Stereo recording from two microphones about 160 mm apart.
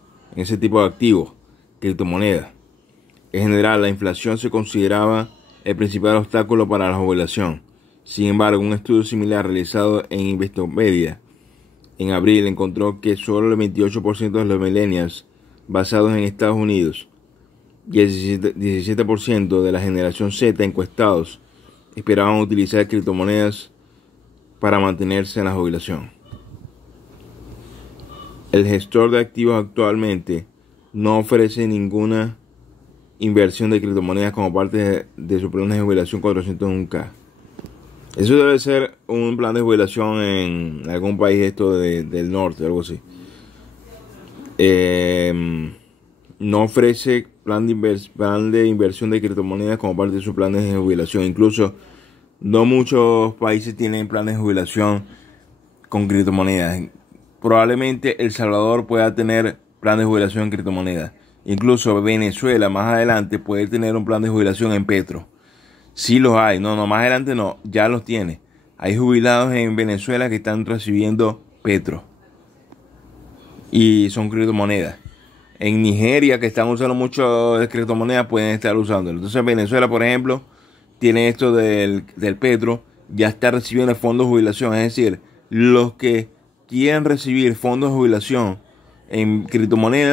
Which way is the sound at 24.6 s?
5° left (ahead or behind).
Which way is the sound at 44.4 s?
10° left (ahead or behind).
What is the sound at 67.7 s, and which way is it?
Speech, 5° left (ahead or behind).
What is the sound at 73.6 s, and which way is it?
Speech, 5° left (ahead or behind).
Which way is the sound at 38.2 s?
5° left (ahead or behind).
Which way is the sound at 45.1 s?
10° left (ahead or behind).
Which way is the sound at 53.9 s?
30° left (ahead or behind).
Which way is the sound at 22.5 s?
5° left (ahead or behind).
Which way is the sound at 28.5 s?
5° left (ahead or behind).